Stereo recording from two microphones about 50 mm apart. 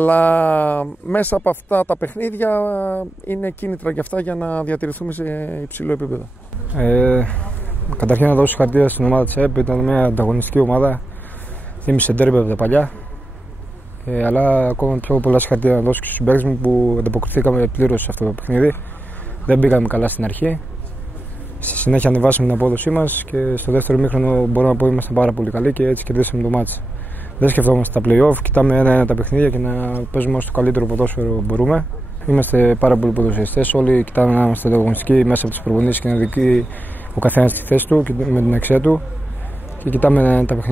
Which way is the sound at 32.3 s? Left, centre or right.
Left.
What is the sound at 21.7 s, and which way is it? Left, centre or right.
Speech, left.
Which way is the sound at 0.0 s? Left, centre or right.
Left.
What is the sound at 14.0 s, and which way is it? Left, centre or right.
Speech, left.